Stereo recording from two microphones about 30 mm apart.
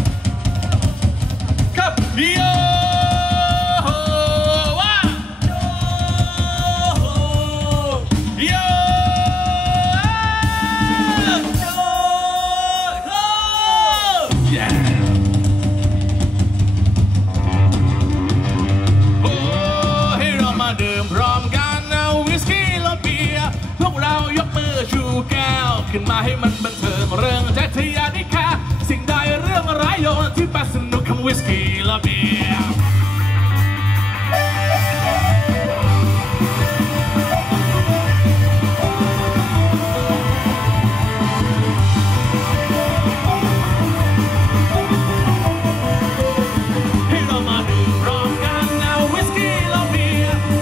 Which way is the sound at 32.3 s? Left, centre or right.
Centre.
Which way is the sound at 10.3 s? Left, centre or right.
Left.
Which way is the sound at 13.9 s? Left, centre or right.
Centre.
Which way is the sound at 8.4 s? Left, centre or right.
Left.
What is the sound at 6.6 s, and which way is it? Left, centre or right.
Music, left.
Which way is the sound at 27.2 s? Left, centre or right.
Centre.